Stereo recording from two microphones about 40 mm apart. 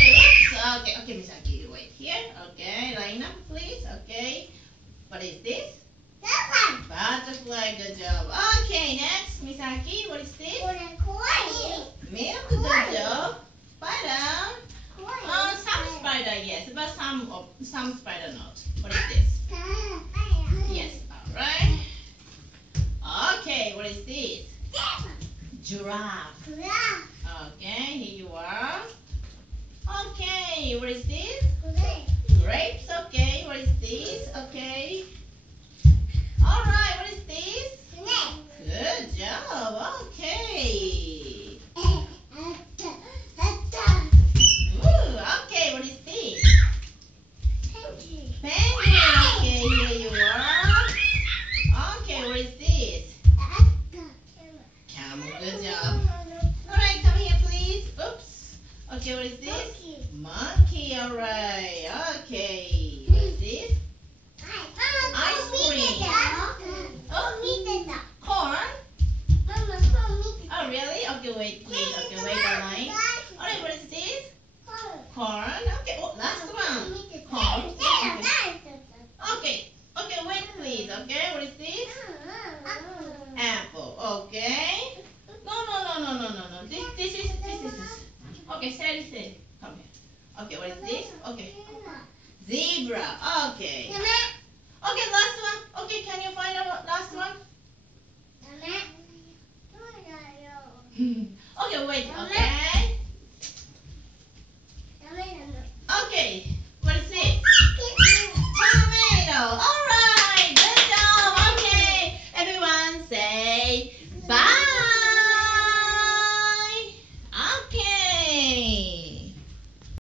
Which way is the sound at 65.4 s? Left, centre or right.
Right.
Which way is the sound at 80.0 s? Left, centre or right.
Right.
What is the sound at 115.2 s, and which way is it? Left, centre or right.
Music, right.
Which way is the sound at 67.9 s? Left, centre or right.
Right.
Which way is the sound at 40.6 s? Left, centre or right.
Right.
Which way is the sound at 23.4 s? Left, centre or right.
Right.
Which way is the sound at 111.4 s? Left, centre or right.
Right.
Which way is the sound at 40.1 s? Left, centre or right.
Right.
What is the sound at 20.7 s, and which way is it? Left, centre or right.
Music, right.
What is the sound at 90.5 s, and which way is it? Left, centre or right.
A woman's voice, right.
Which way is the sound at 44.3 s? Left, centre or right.
Right.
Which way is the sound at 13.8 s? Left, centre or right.
Right.